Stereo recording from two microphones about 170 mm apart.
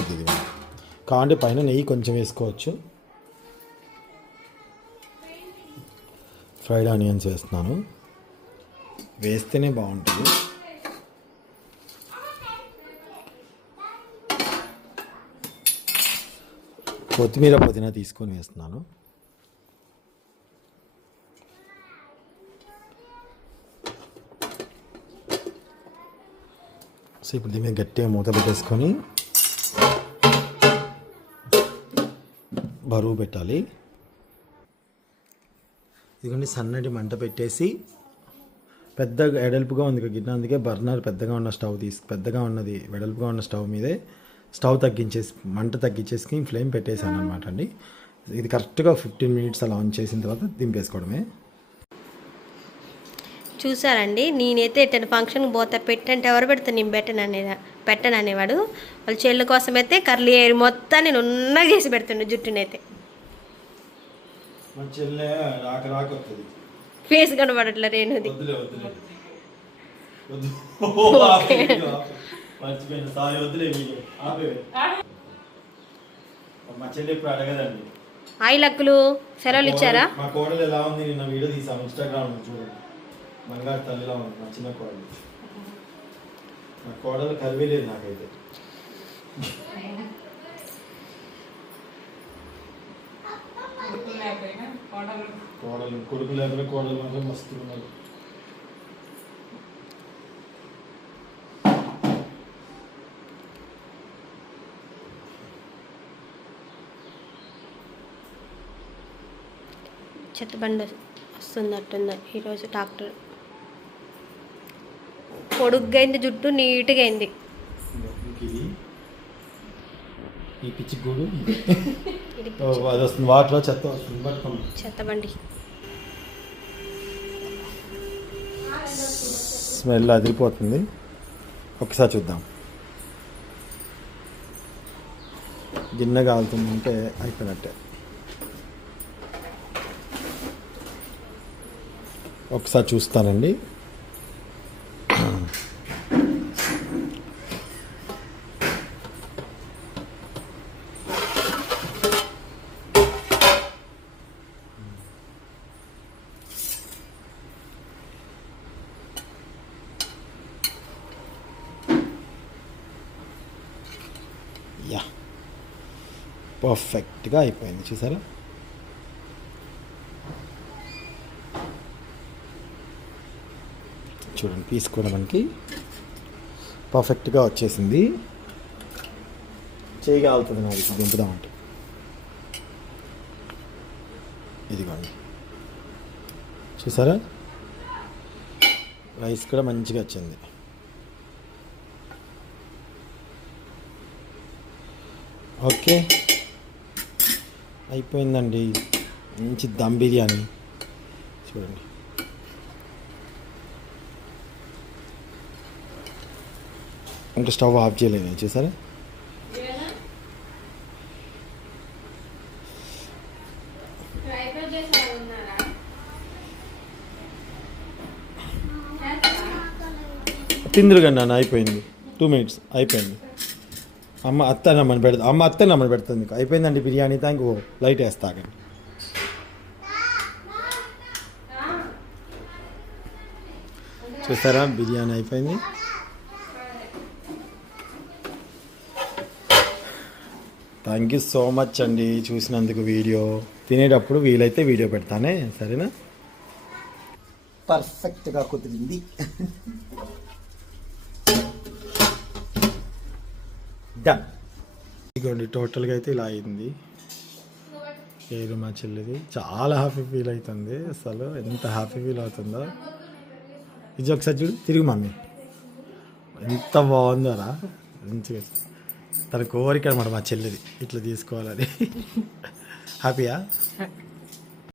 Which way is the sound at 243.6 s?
35° left (ahead or behind).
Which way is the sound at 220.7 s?
10° left (ahead or behind).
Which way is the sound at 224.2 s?
55° left (ahead or behind).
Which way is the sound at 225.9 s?
20° left (ahead or behind).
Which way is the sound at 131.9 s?
15° left (ahead or behind).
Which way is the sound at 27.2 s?
25° left (ahead or behind).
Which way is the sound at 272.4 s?
Centre (ahead or behind).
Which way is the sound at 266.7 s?
5° right (ahead or behind).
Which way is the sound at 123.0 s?
25° left (ahead or behind).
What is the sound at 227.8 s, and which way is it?
Speech, 40° left (ahead or behind).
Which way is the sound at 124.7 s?
5° left (ahead or behind).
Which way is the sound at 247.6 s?
25° right (ahead or behind).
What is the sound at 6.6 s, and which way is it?
Speech, 30° left (ahead or behind).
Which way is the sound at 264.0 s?
5° left (ahead or behind).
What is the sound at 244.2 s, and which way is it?
Speech, 15° left (ahead or behind).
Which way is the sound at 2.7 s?
55° left (ahead or behind).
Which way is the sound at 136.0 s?
20° left (ahead or behind).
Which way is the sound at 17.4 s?
50° left (ahead or behind).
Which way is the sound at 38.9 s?
10° left (ahead or behind).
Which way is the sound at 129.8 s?
15° left (ahead or behind).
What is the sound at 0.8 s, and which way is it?
Speech, 25° left (ahead or behind).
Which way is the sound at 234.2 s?
Centre (ahead or behind).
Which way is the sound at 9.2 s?
45° left (ahead or behind).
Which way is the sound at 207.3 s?
50° left (ahead or behind).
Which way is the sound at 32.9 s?
30° left (ahead or behind).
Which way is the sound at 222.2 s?
45° left (ahead or behind).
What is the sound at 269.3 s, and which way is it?
Speech, 5° left (ahead or behind).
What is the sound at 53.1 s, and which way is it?
Speech, centre (ahead or behind).